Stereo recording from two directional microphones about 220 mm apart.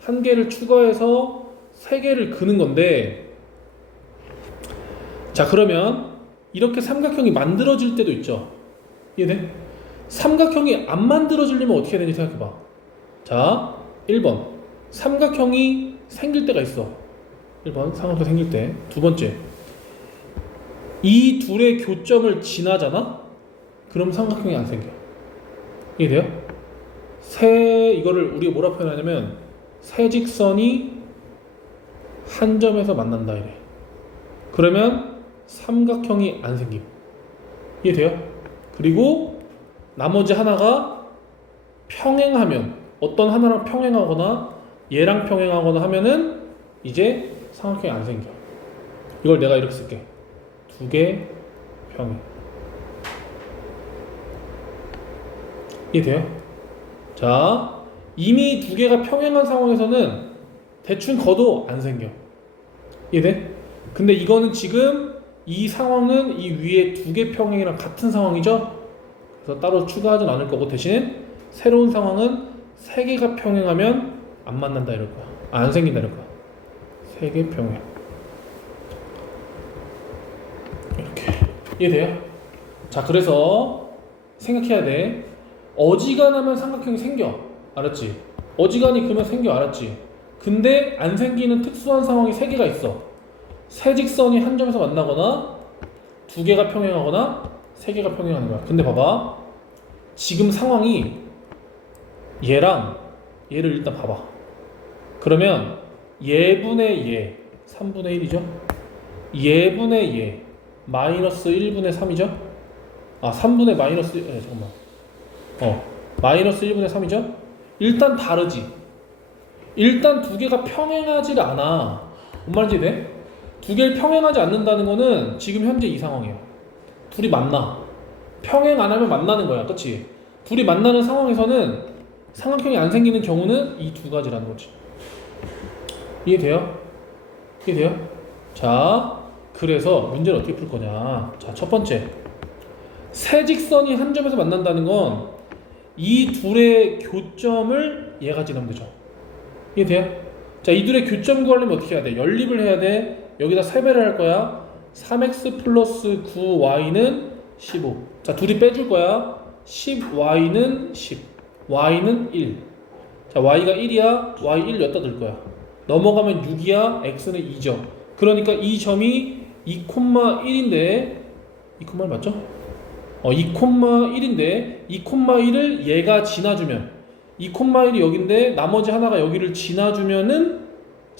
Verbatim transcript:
한 개를 추가해서 세 개를 그는 건데, 자 그러면 이렇게 삼각형이 만들어질 때도 있죠. 이해돼? 삼각형이 안 만들어지려면 어떻게 해야 되는지 생각해봐. 자 일 번 삼각형이 생길 때가 있어. 일 번 삼각형 생길 때. 두 번째, 이 둘의 교점을 지나잖아? 그럼 삼각형이 안 생겨. 이해돼요? 세, 이거를 우리가 뭐라 표현하냐면 세 직선이 한 점에서 만난다 이래. 그러면 삼각형이 안 생김. 이해돼요? 그리고 나머지 하나가 평행하면, 어떤 하나랑 평행하거나 얘랑 평행하거나 하면은 이제 삼각형이 안 생겨. 이걸 내가 이렇게 쓸게. 두 개 평행. 이해돼요? 자, 이미 두 개가 평행한 상황에서는 대충 거도 안 생겨. 이해돼? 근데 이거는 지금 이 상황은 이 위에 두 개 평행이랑 같은 상황이죠? 그래서 따로 추가하진 않을 거고, 대신 새로운 상황은 세 개가 평행하면 안 만난다 이럴 거야. 아, 안 생긴다 이럴 거야. 세 개 평행. 이렇게. 이해돼요? 자, 그래서 생각해야 돼. 어지간하면 삼각형이 생겨. 알았지? 어지간히 그러면 생겨. 알았지? 근데 안 생기는 특수한 상황이 세 개가 있어. 세 직선이 한 점에서 만나거나 두 개가 평행하거나 세 개가 평행하는 거야. 근데 봐봐. 지금 상황이 얘랑 얘를 일단 봐봐. 그러면 얘분의 얘 삼분의 일이죠? 얘분의 얘 마이너스 일분의 삼이죠? 아 삼분의 마이너스 네, 잠깐만 어 마이너스 일분의 삼이죠? 일단 다르지? 일단 두 개가 평행하지 않아. 뭔 말인지 돼? 두 개를 평행하지 않는다는 거는 지금 현재 이 상황이에요. 둘이 만나. 평행 안 하면 만나는 거야. 그치? 둘이 만나는 상황에서는 삼각형이 안 생기는 경우는 이 두 가지라는 거지. 이해돼요? 이해돼요? 자, 그래서 문제를 어떻게 풀 거냐. 자, 첫 번째, 세 직선이 한 점에서 만난다는 건 이 둘의 교점을 얘가 지나면 되죠. 이해돼요? 자, 이 둘의 교점 구하려면 어떻게 해야 돼? 연립을 해야 돼. 여기다 세 배를 할 거야. 삼 엑스 플러스 구 와이는 십오. 자, 둘이 빼줄 거야. 십 와이는 십, y는 일. 자, y가 일이야. y 일 여기다 넣을 거야. 넘어가면 육이야. x는 이죠. 그러니까 이 점이 이 콤마 일인데 이 콤마 일 맞죠? 어, 이 콤마 일인데 이 콤마 일을 얘가 지나주면, 이 콤마 일이 여기인데 나머지 하나가 여기를 지나주면은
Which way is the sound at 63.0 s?
30° left (ahead or behind).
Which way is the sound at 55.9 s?
30° left (ahead or behind).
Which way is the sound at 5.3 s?
30° left (ahead or behind).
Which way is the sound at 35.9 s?
30° left (ahead or behind).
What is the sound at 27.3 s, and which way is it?
A man's voice, 30° left (ahead or behind).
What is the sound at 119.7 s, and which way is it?
A man's voice, 25° left (ahead or behind).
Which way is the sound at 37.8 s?
30° left (ahead or behind).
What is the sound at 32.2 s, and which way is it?
A woman's voice, 30° left (ahead or behind).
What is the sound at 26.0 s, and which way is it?
A man's voice, 30° left (ahead or behind).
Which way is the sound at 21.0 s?
35° left (ahead or behind).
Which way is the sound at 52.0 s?
30° left (ahead or behind).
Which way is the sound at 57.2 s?
30° left (ahead or behind).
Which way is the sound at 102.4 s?
30° left (ahead or behind).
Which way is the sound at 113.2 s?
30° left (ahead or behind).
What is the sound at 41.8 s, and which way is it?
A man's voice, 30° left (ahead or behind).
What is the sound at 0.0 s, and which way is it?
A woman's voice, 30° left (ahead or behind).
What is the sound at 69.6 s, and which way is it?
A man's voice, 30° left (ahead or behind).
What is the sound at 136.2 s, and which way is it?
A woman's voice, 25° left (ahead or behind).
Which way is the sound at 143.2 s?
30° left (ahead or behind).